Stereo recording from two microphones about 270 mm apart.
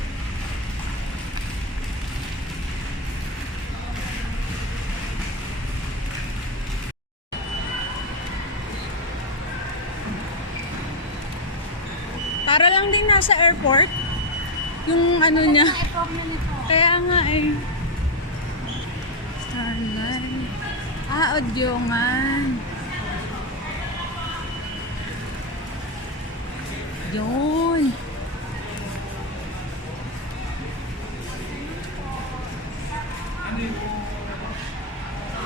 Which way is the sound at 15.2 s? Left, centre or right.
Centre.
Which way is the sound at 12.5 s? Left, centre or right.
Centre.